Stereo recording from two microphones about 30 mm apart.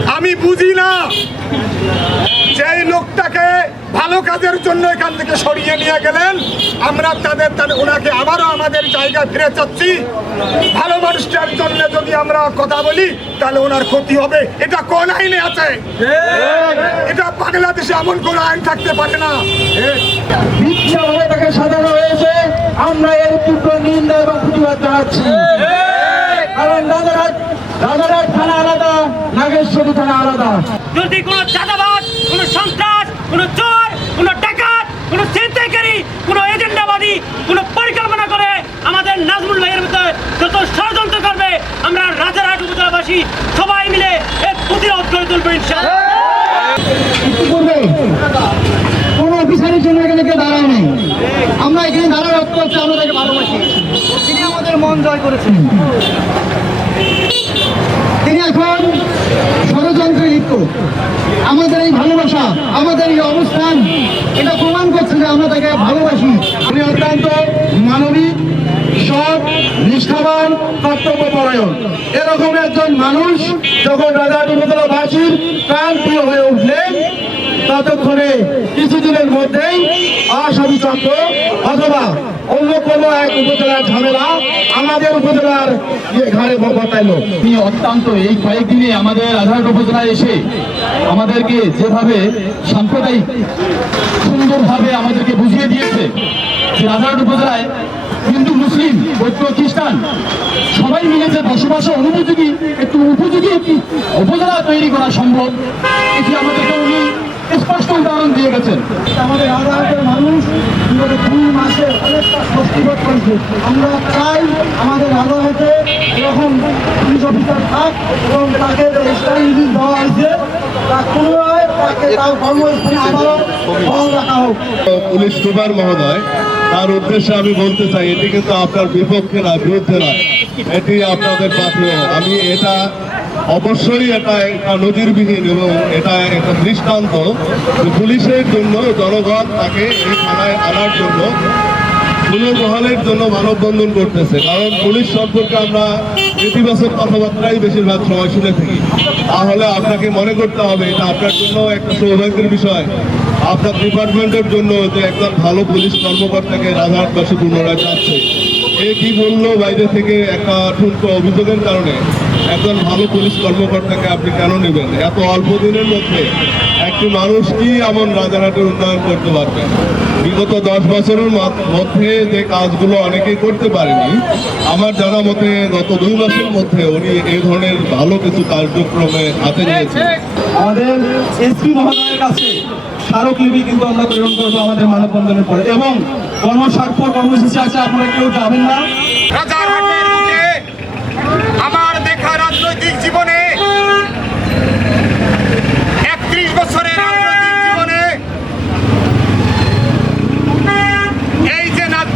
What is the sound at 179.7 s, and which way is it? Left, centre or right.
Speech, centre.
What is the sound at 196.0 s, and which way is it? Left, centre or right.
Vehicle, centre.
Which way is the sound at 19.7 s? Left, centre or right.
Right.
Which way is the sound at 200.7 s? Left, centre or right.
Centre.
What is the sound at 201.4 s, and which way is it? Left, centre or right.
Vehicle, centre.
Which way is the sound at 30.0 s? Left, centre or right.
Centre.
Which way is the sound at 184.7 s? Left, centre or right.
Centre.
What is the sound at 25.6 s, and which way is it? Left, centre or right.
Crowd, centre.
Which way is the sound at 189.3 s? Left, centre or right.
Centre.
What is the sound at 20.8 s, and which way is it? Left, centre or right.
A man's voice, centre.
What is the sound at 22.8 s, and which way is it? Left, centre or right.
A man's voice, centre.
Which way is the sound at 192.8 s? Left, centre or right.
Centre.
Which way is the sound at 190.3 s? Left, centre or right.
Centre.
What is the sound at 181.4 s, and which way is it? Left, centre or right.
A man's voice, centre.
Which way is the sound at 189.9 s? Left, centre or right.
Centre.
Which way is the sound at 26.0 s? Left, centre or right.
Centre.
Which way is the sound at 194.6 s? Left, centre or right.
Centre.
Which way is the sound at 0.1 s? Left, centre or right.
Centre.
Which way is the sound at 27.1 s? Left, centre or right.
Centre.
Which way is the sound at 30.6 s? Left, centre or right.
Centre.